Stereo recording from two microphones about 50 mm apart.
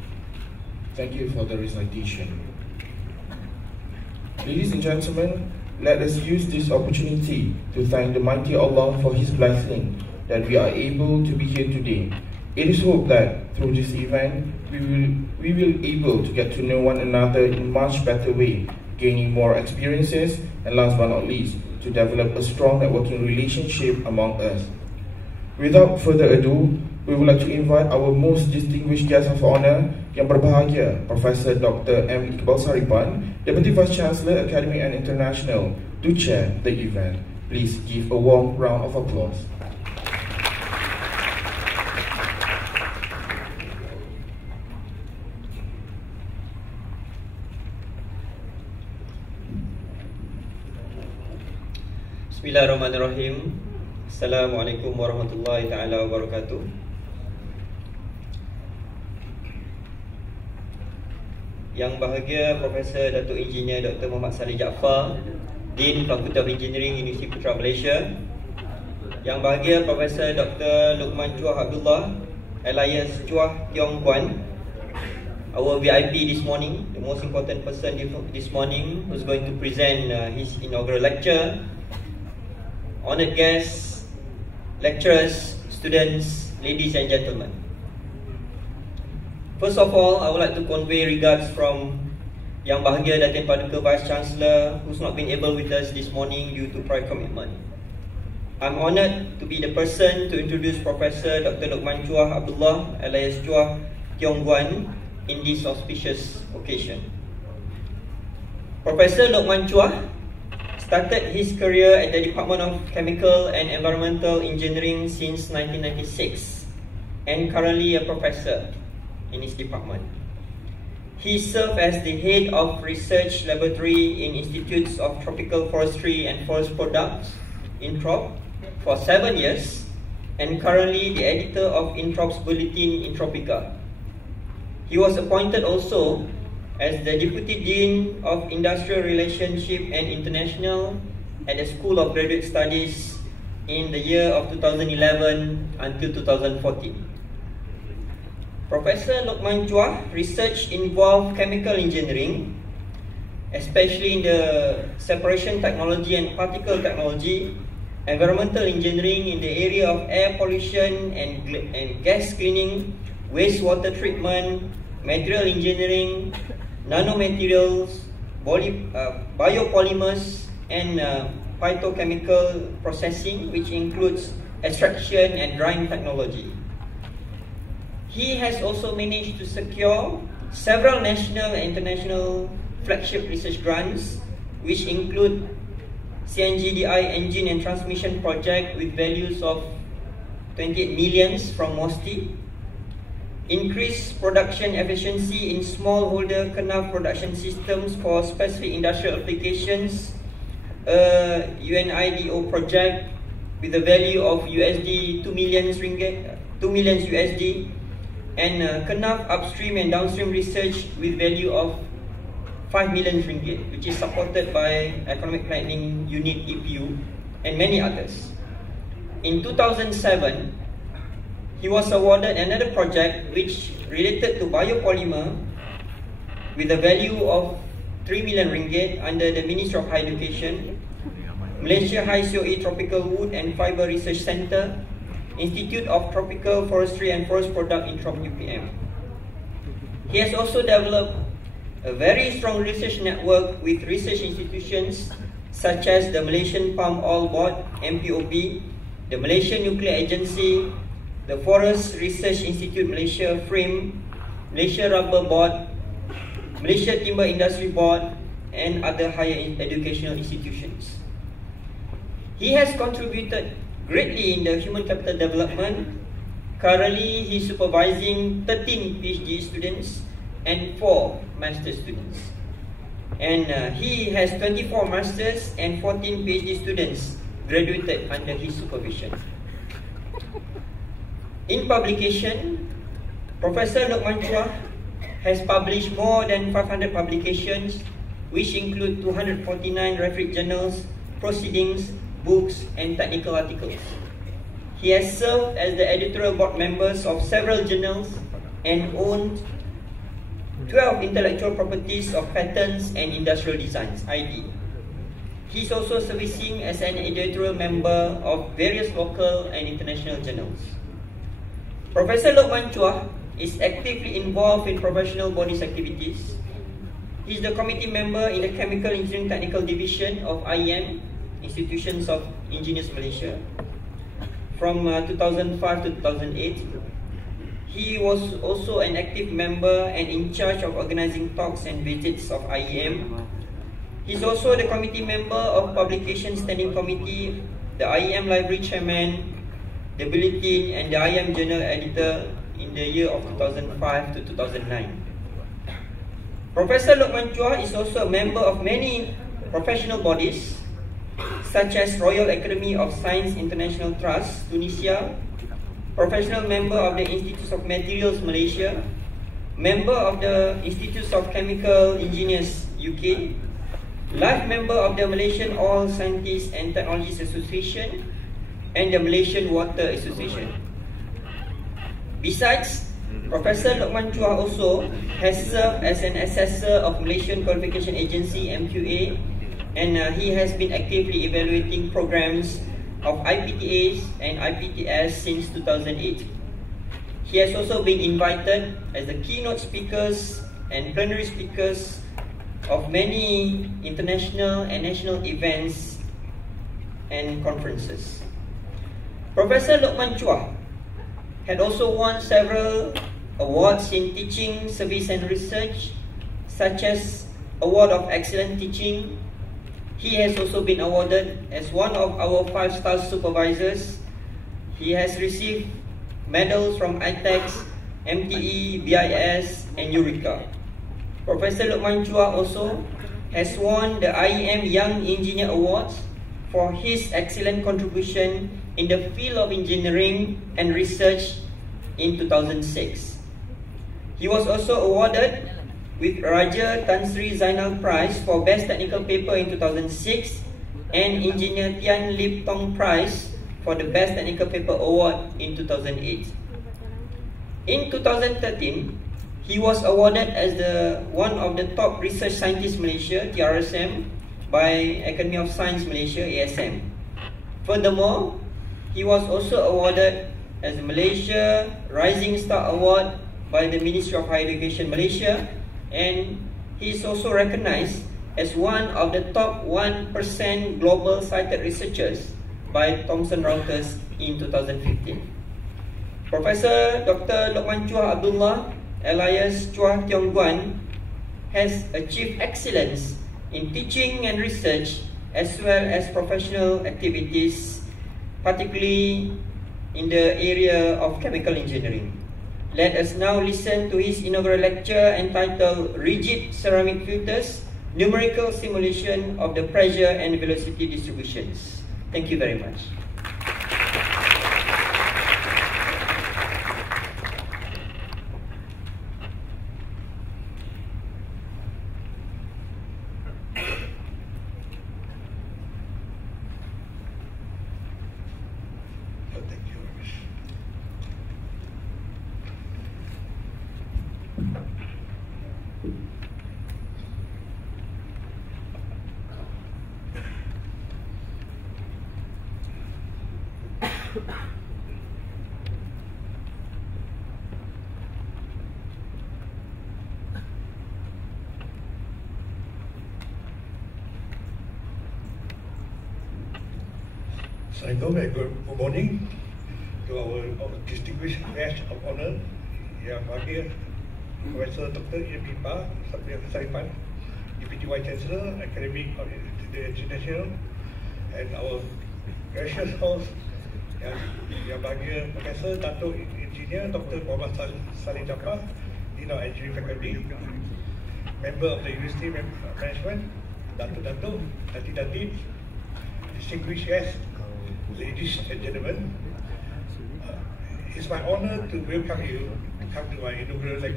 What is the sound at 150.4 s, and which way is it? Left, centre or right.
Speech, left.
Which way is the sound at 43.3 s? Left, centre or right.
Left.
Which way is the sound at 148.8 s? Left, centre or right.
Left.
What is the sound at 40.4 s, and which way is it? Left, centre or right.
Run, centre.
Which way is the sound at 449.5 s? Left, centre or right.
Left.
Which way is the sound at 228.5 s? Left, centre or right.
Left.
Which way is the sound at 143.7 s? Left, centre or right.
Left.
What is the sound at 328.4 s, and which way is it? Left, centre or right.
A man's voice, right.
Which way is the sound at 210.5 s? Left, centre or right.
Left.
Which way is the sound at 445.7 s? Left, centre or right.
Left.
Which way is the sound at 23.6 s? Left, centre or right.
Left.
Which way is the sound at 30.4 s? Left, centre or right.
Left.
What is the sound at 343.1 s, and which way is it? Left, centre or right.
A man's voice, right.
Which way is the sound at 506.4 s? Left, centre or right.
Right.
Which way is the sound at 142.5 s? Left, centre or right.
Left.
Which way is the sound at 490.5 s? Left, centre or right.
Left.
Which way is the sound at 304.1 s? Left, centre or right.
Right.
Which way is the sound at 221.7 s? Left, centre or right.
Centre.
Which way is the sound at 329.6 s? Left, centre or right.
Left.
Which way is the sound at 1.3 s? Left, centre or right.
Left.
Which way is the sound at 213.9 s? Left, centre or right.
Left.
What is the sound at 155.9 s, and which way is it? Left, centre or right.
A man's voice, right.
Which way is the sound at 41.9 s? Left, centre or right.
Left.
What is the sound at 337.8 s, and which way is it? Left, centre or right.
Speech, left.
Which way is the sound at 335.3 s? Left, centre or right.
Left.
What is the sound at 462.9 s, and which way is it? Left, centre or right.
A man's voice, left.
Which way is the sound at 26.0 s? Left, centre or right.
Left.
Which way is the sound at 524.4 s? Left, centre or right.
Left.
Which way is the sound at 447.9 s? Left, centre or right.
Left.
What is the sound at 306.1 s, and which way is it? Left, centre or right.
A man's voice, left.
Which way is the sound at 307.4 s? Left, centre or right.
Left.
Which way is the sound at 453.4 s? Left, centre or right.
Right.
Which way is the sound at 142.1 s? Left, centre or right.
Centre.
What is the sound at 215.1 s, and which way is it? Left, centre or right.
A man's voice, centre.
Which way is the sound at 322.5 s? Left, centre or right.
Left.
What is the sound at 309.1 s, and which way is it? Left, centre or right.
A man's voice, right.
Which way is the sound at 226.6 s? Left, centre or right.
Left.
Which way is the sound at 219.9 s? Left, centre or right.
Left.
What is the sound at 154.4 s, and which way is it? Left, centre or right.
Speech, left.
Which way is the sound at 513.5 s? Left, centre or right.
Left.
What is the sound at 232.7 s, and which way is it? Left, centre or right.
A man's voice, right.